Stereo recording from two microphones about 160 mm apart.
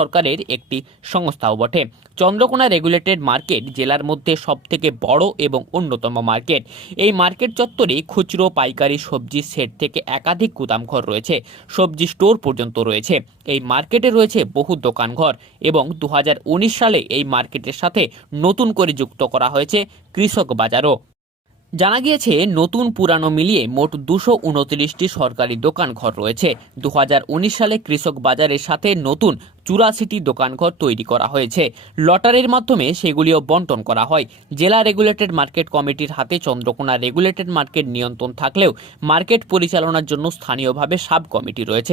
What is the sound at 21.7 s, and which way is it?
Speech, 35° right (ahead or behind).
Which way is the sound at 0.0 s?
35° right (ahead or behind).